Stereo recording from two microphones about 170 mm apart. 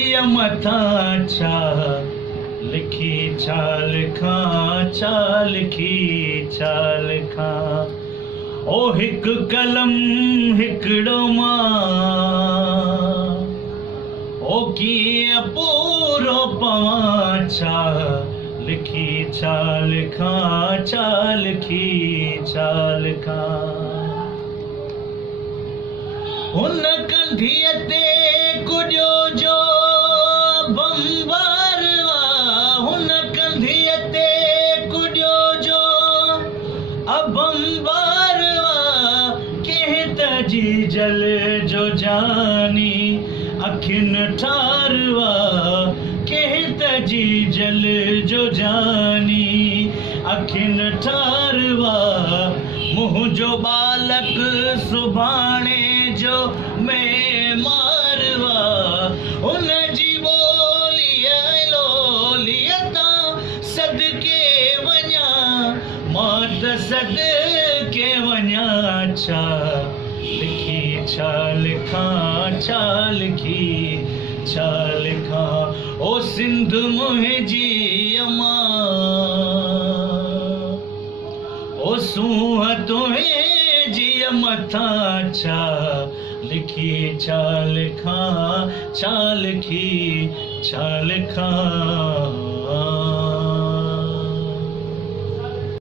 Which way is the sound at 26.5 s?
20° left (ahead or behind).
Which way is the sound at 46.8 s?
20° left (ahead or behind).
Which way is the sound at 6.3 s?
15° left (ahead or behind).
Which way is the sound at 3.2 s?
15° left (ahead or behind).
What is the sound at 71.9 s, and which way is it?
Music, 20° left (ahead or behind).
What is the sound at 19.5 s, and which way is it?
Mantra, 15° left (ahead or behind).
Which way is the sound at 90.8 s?
15° left (ahead or behind).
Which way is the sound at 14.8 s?
15° left (ahead or behind).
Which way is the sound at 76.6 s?
20° left (ahead or behind).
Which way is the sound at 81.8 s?
20° left (ahead or behind).